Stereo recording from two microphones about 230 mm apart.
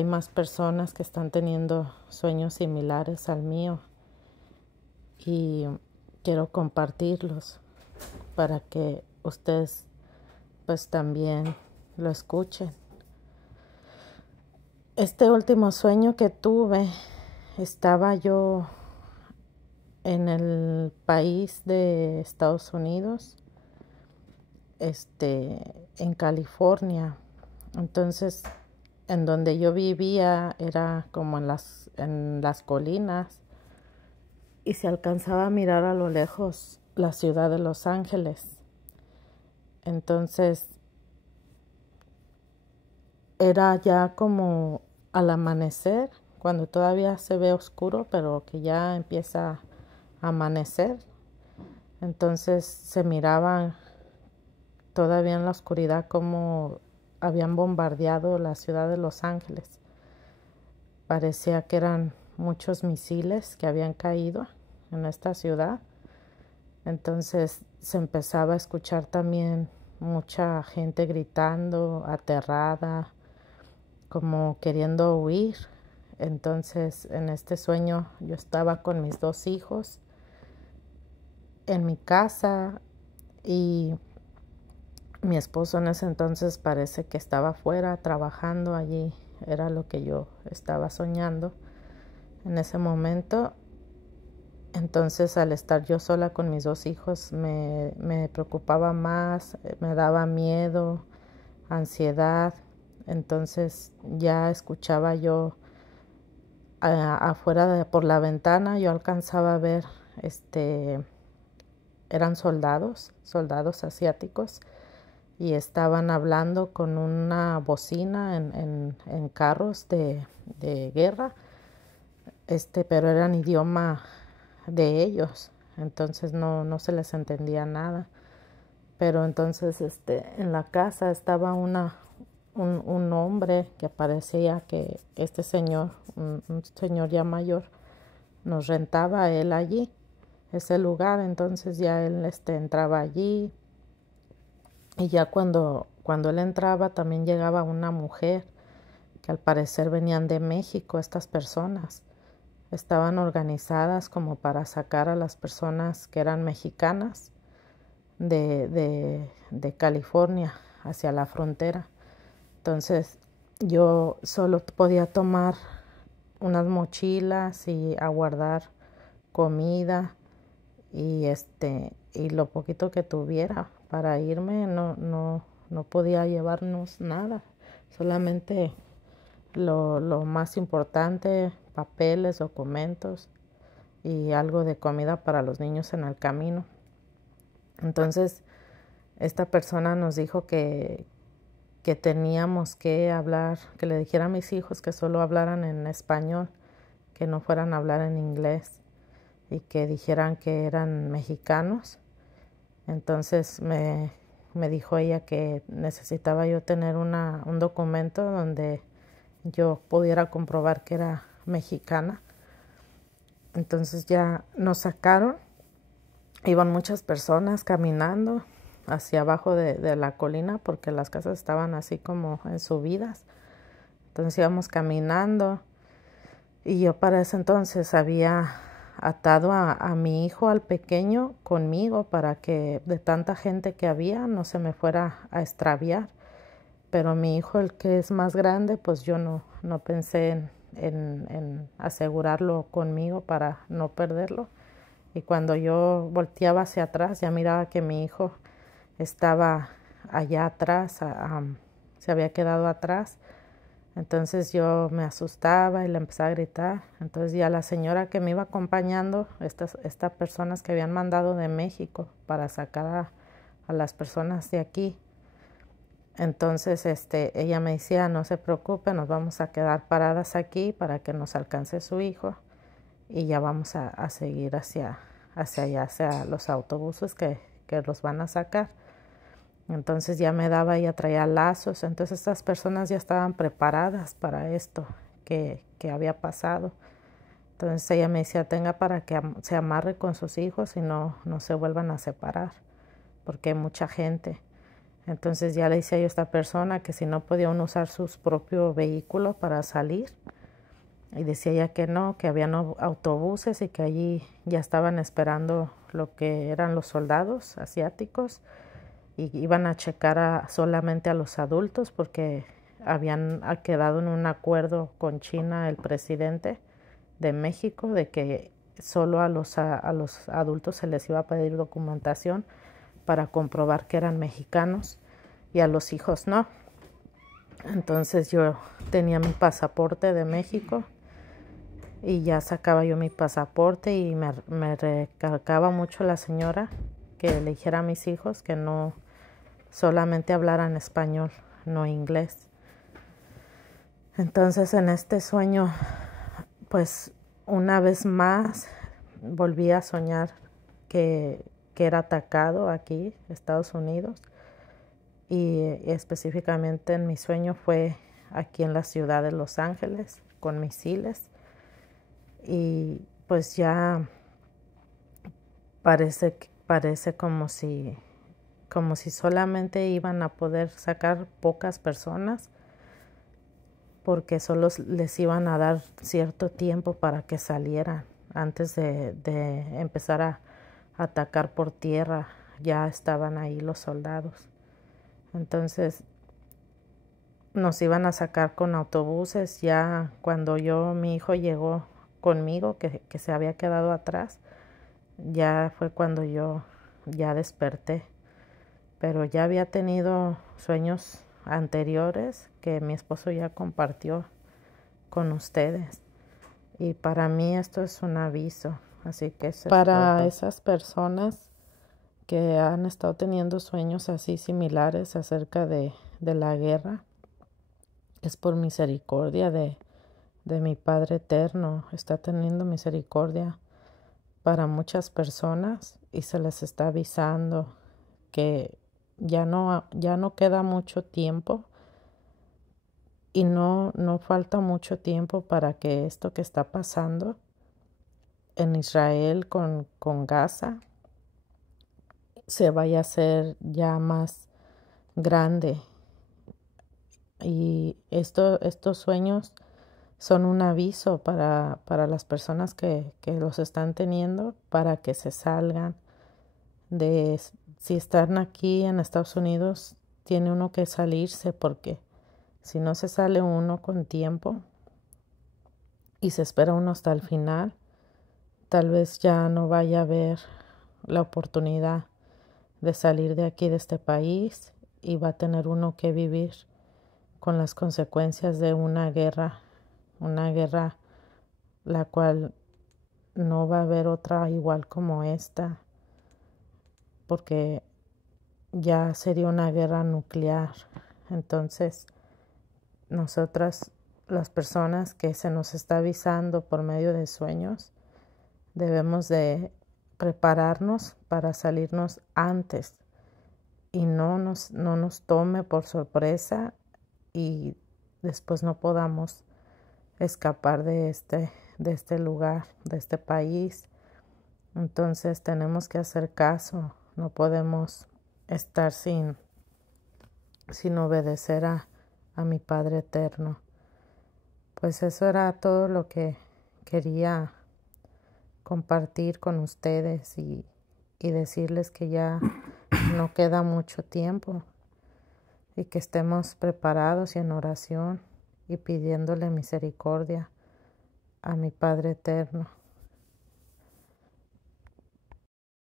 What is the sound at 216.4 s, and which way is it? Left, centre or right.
Speech, centre.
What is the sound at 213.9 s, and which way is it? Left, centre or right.
A woman's voice, centre.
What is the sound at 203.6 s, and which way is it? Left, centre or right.
Speech, centre.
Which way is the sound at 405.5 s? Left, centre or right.
Centre.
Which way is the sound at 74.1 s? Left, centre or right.
Centre.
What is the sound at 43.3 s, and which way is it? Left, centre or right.
A woman's voice, centre.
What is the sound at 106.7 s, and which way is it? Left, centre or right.
Speech, centre.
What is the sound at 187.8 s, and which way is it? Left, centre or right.
Speech, centre.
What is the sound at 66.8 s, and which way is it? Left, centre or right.
A woman's voice, centre.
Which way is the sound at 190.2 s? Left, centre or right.
Centre.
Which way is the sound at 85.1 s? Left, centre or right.
Centre.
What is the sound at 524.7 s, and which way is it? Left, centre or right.
A woman's voice, centre.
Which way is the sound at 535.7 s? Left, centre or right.
Centre.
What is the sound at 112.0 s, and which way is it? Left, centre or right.
Speech, centre.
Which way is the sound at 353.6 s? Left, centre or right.
Centre.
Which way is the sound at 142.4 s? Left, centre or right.
Centre.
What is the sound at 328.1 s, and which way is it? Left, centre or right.
A woman's voice, centre.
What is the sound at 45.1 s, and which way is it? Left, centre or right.
A woman's voice, centre.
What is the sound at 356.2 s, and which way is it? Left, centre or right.
A woman's voice, centre.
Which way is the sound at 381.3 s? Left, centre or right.
Centre.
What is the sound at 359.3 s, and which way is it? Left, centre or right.
A woman's voice, centre.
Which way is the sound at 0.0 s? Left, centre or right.
Centre.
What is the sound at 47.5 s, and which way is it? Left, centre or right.
A woman's voice, centre.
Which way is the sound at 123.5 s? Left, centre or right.
Centre.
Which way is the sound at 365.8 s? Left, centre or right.
Centre.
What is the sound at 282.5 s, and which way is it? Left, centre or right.
A woman's voice, centre.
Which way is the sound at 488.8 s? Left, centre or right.
Centre.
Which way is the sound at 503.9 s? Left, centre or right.
Centre.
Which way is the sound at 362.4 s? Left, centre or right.
Left.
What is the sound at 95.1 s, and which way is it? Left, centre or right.
Speech, centre.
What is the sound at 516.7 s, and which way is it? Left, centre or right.
Speech, centre.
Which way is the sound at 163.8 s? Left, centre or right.
Centre.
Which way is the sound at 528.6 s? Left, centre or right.
Centre.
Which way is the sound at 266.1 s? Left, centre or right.
Centre.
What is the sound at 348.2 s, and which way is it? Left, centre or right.
A woman's voice, centre.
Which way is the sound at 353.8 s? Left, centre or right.
Centre.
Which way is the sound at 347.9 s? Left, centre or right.
Centre.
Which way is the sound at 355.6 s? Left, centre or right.
Centre.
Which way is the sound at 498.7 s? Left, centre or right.
Centre.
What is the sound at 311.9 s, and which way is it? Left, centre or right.
A woman's voice, centre.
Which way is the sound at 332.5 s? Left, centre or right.
Centre.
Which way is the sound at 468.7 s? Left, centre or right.
Centre.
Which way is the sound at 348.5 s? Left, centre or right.
Centre.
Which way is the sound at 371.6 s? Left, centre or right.
Centre.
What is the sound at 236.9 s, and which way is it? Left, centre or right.
Speech, centre.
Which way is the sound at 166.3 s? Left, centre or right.
Centre.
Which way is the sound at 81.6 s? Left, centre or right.
Centre.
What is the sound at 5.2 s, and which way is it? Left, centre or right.
A woman's voice, centre.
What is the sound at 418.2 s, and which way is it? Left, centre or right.
Speech, centre.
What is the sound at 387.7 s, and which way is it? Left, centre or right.
Speech, centre.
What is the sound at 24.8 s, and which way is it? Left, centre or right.
A woman's voice, centre.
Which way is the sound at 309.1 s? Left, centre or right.
Centre.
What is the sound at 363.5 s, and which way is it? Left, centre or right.
A woman's voice, centre.